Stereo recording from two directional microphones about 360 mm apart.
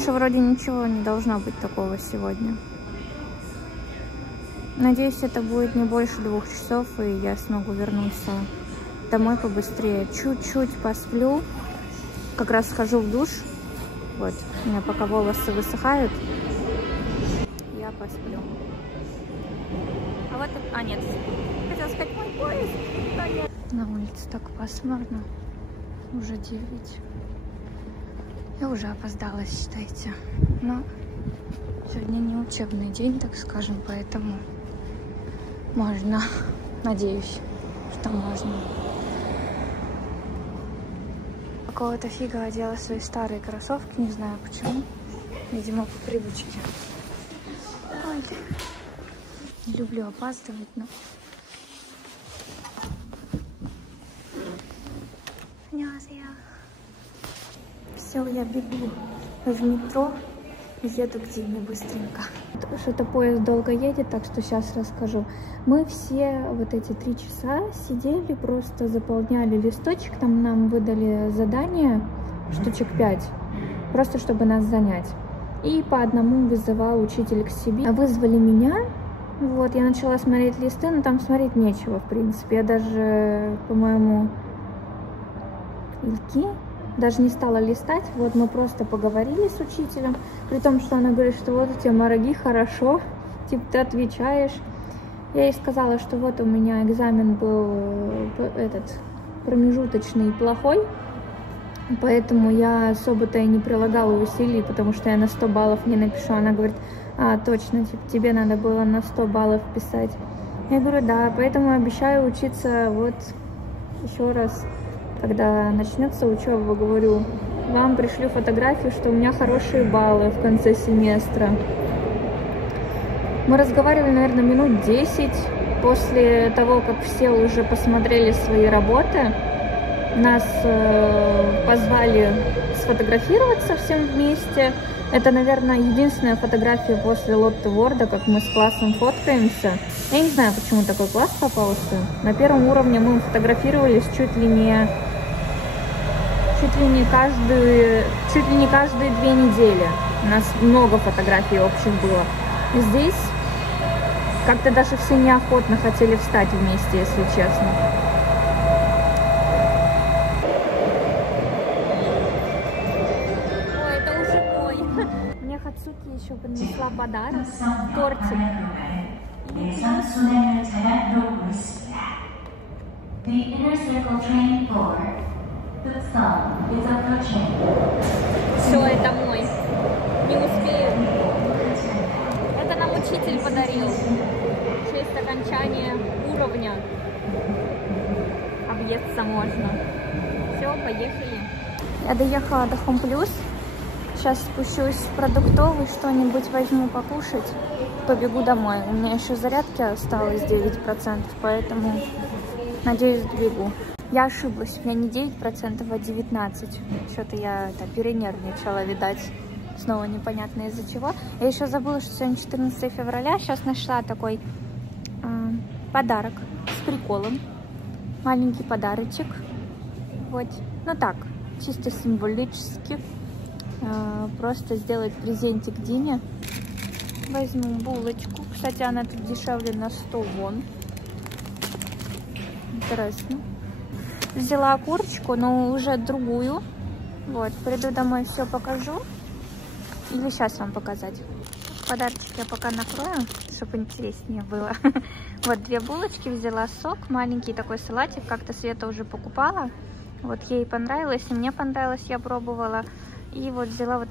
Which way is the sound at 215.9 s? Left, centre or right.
Centre.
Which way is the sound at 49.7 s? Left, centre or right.
Centre.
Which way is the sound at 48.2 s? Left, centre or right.
Centre.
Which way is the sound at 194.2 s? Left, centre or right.
Centre.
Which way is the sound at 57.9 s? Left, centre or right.
Centre.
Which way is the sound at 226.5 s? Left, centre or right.
Left.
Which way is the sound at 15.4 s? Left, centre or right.
Centre.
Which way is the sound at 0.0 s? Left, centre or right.
Centre.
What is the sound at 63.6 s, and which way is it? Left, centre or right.
Speech, left.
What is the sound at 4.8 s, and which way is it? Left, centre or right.
A woman's voice, centre.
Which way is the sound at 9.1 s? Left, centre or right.
Centre.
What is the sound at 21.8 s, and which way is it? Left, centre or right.
Vehicle, centre.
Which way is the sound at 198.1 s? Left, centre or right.
Centre.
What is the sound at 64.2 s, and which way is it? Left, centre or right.
A woman's voice, centre.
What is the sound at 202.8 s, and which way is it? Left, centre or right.
A woman's voice, centre.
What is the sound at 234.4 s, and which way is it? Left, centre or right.
A woman's voice, centre.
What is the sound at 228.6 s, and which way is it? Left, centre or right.
A woman's voice, centre.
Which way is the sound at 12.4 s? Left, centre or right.
Centre.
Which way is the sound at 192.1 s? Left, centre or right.
Centre.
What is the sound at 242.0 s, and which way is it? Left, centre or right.
Speech, centre.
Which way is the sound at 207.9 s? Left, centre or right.
Centre.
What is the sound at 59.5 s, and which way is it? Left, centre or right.
A woman's voice, centre.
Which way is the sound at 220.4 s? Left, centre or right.
Centre.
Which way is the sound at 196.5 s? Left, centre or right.
Centre.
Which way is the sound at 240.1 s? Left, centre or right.
Centre.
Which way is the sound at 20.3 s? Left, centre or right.
Centre.